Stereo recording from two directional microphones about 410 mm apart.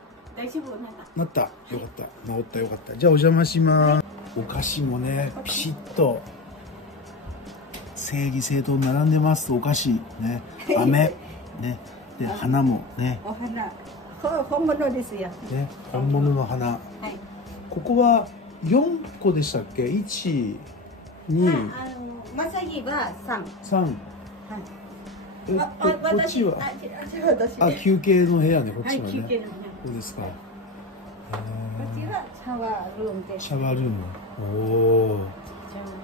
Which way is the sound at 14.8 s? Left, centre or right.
Centre.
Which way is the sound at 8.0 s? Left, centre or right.
Centre.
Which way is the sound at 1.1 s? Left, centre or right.
Left.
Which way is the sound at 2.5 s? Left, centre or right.
Left.